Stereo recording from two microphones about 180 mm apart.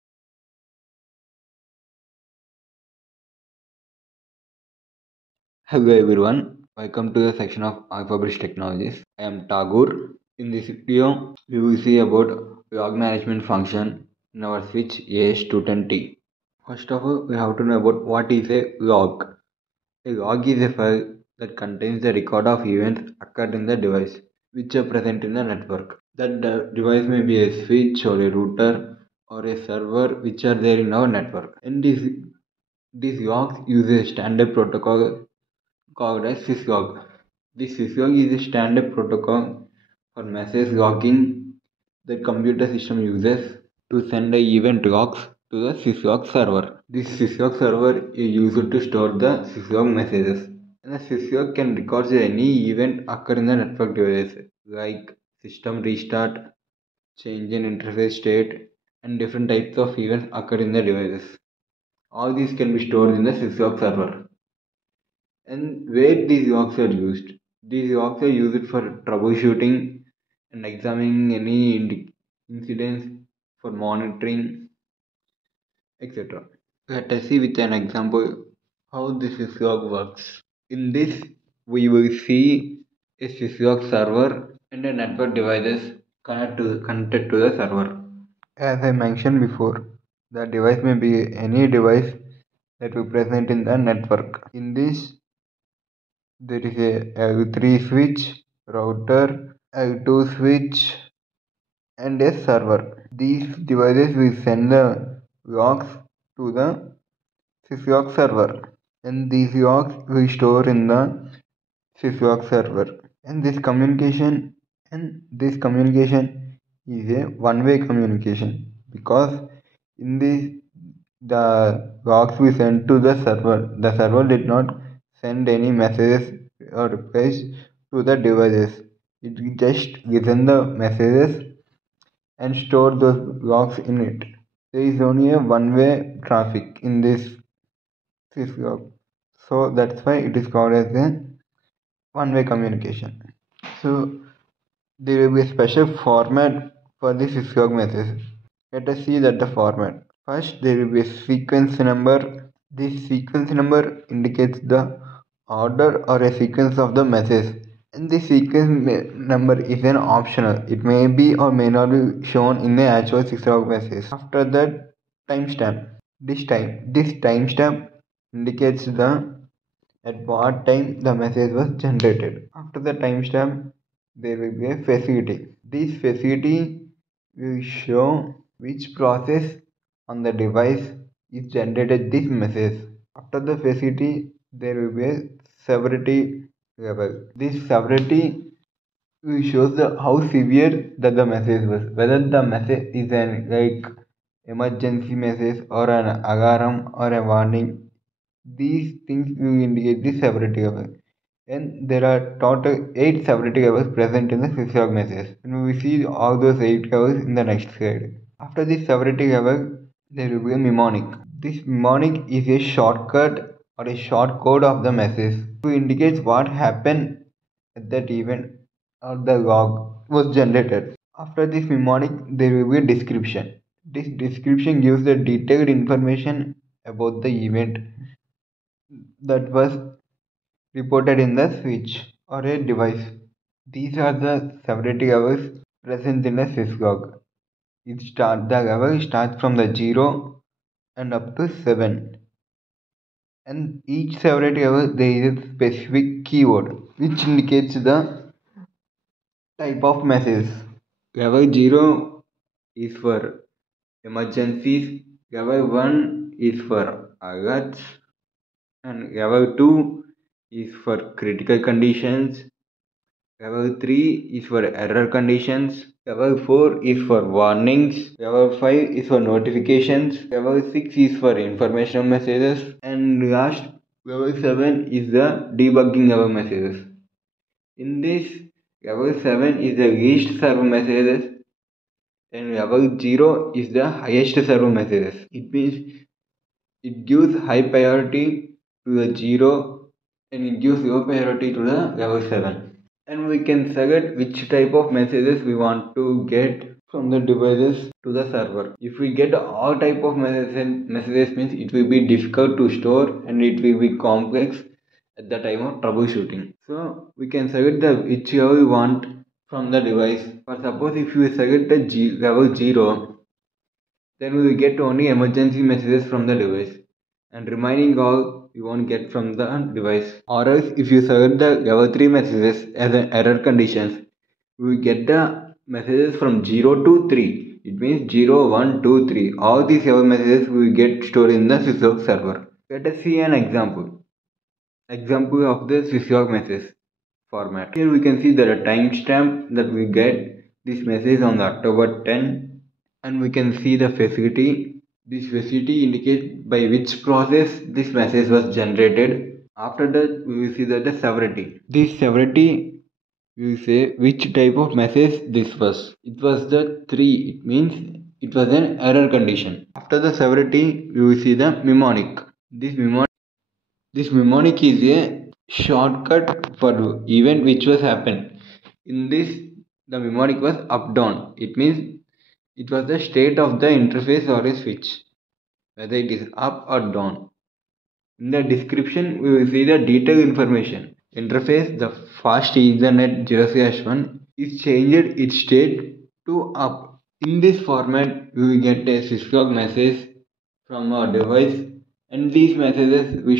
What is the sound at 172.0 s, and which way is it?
Speech, 5° right (ahead or behind).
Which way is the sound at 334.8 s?
15° right (ahead or behind).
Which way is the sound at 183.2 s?
Centre (ahead or behind).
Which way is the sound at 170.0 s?
30° right (ahead or behind).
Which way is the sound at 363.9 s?
30° right (ahead or behind).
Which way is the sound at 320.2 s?
25° right (ahead or behind).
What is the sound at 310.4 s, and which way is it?
A man's voice, 10° right (ahead or behind).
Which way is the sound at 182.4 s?
Centre (ahead or behind).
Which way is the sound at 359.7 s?
20° right (ahead or behind).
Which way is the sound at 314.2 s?
15° right (ahead or behind).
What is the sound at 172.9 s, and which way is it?
Speech, 20° right (ahead or behind).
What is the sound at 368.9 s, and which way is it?
A man's voice, 10° right (ahead or behind).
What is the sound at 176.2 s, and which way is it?
Speech, centre (ahead or behind).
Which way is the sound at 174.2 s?
5° right (ahead or behind).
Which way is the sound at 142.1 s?
15° right (ahead or behind).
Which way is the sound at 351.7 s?
40° right (ahead or behind).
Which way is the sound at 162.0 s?
15° right (ahead or behind).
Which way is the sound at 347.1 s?
15° right (ahead or behind).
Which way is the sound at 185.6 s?
Centre (ahead or behind).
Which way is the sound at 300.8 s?
5° right (ahead or behind).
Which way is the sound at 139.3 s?
15° right (ahead or behind).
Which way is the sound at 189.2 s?
15° left (ahead or behind).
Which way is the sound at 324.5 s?
15° right (ahead or behind).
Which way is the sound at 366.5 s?
25° right (ahead or behind).